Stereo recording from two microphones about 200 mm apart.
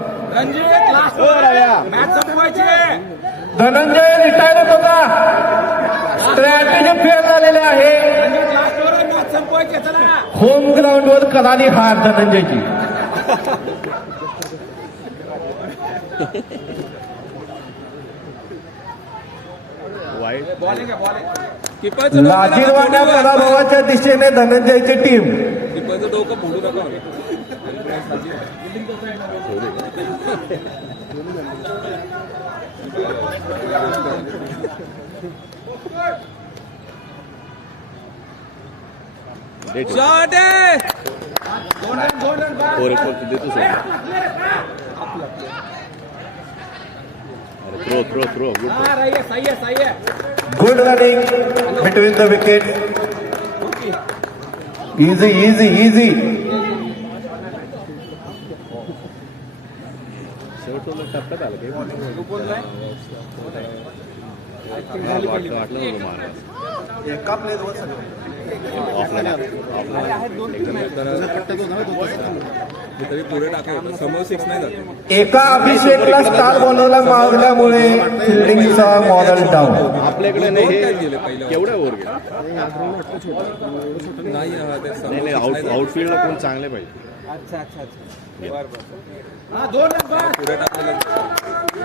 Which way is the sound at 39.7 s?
50° left (ahead or behind).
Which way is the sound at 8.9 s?
35° right (ahead or behind).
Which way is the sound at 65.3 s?
50° left (ahead or behind).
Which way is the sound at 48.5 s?
55° right (ahead or behind).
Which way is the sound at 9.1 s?
60° right (ahead or behind).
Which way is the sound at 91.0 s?
35° right (ahead or behind).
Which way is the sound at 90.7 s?
35° right (ahead or behind).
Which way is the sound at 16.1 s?
30° left (ahead or behind).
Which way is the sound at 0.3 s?
60° right (ahead or behind).